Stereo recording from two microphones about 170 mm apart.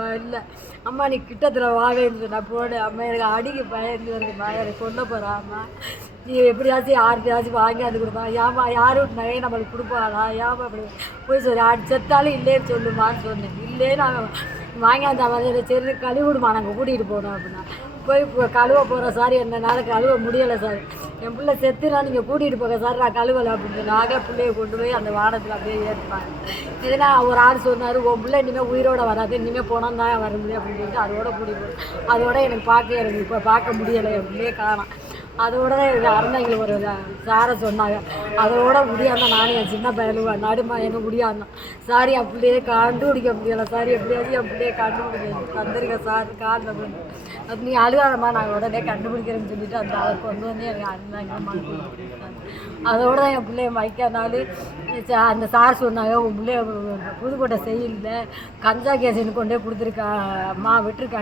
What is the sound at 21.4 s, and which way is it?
A man's voice, 10° right (ahead or behind).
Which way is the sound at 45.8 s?
10° right (ahead or behind).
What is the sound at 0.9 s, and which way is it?
A woman's voice, 10° right (ahead or behind).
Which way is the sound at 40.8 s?
5° right (ahead or behind).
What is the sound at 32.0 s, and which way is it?
A man's voice, 5° right (ahead or behind).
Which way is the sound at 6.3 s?
10° right (ahead or behind).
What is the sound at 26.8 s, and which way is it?
A man's voice, 5° right (ahead or behind).